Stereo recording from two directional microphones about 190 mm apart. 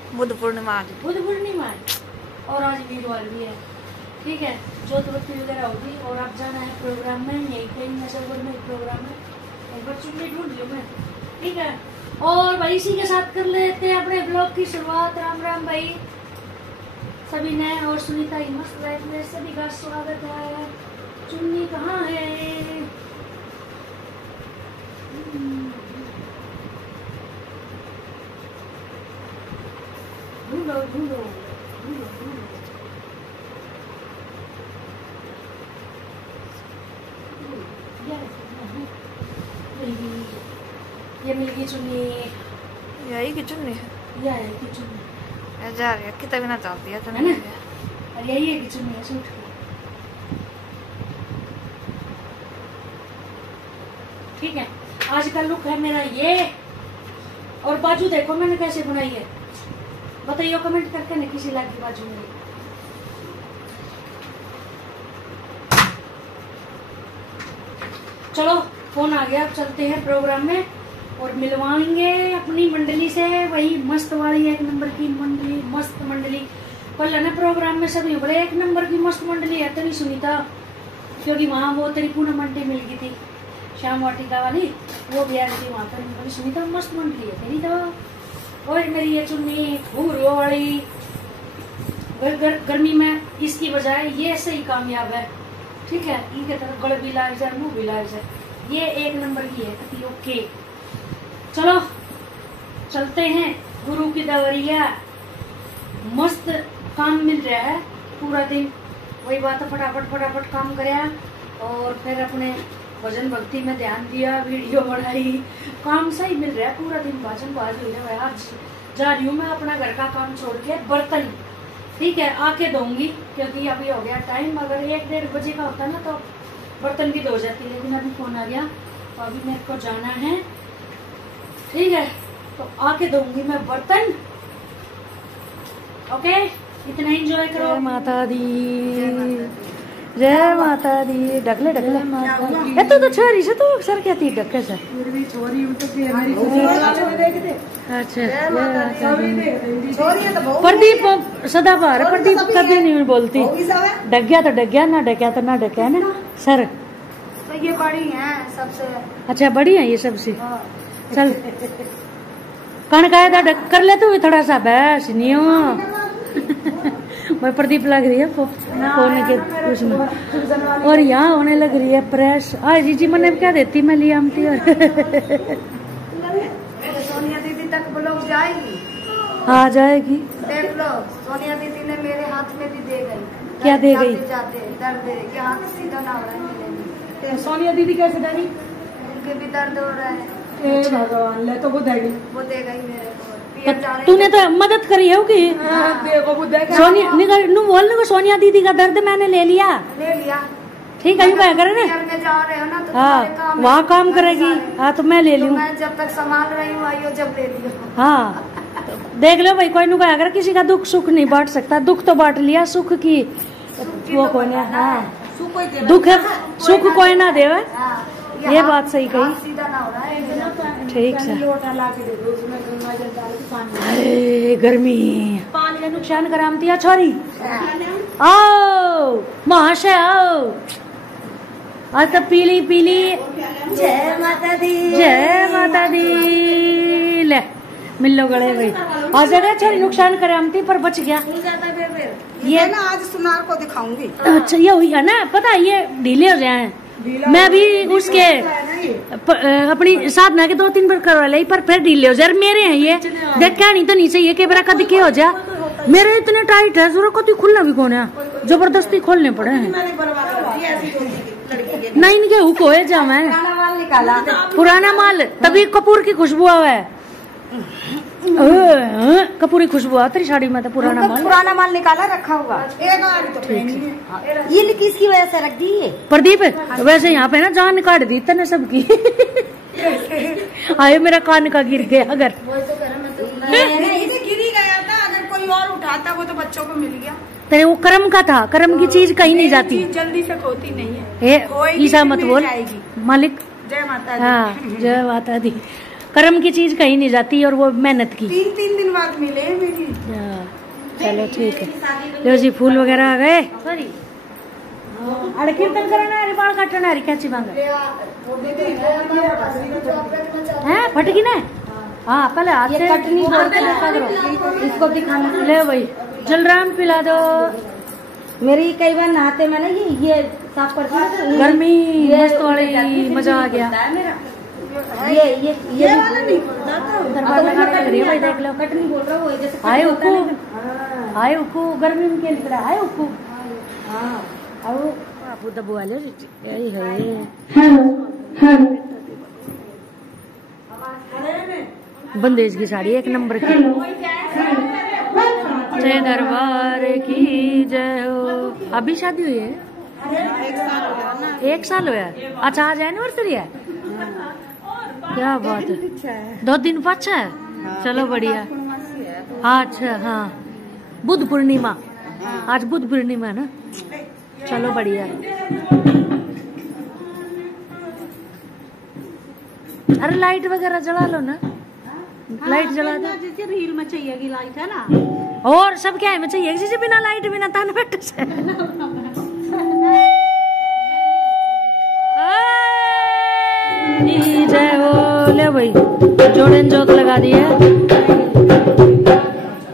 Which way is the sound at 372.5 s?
5° right (ahead or behind).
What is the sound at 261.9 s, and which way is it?
A woman's voice, 15° right (ahead or behind).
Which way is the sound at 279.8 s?
Centre (ahead or behind).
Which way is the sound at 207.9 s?
Centre (ahead or behind).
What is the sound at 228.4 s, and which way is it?
A woman's voice, 5° right (ahead or behind).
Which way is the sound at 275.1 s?
15° left (ahead or behind).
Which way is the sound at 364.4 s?
5° left (ahead or behind).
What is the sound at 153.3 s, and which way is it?
A woman's voice, 35° left (ahead or behind).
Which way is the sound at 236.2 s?
15° right (ahead or behind).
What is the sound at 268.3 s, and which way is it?
A woman's voice, 10° right (ahead or behind).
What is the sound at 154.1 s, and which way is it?
A woman's voice, 5° right (ahead or behind).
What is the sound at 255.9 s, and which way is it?
A woman's voice, 15° right (ahead or behind).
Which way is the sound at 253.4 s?
10° right (ahead or behind).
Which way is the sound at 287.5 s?
5° right (ahead or behind).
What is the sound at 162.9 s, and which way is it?
A woman's voice, 10° right (ahead or behind).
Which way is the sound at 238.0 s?
15° right (ahead or behind).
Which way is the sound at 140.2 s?
5° right (ahead or behind).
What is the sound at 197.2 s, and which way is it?
A woman's voice, 5° right (ahead or behind).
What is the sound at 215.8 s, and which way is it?
A woman's voice, centre (ahead or behind).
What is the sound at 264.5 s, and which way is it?
A woman's voice, 10° right (ahead or behind).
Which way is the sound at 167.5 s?
5° right (ahead or behind).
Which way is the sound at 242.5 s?
Centre (ahead or behind).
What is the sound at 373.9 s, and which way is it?
A woman's voice, 10° left (ahead or behind).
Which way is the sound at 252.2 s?
Centre (ahead or behind).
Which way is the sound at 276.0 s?
5° right (ahead or behind).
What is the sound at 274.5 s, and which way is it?
A woman's voice, 15° left (ahead or behind).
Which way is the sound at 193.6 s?
Centre (ahead or behind).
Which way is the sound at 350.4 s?
50° right (ahead or behind).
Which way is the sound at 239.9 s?
5° left (ahead or behind).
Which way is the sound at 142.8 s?
Centre (ahead or behind).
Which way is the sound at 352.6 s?
10° right (ahead or behind).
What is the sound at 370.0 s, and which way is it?
A woman's voice, centre (ahead or behind).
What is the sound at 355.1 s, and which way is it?
A woman's voice, 5° left (ahead or behind).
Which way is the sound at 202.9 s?
5° right (ahead or behind).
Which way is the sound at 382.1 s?
Centre (ahead or behind).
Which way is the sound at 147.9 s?
Centre (ahead or behind).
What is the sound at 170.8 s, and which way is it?
A woman's voice, 15° right (ahead or behind).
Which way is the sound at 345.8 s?
Centre (ahead or behind).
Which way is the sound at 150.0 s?
15° right (ahead or behind).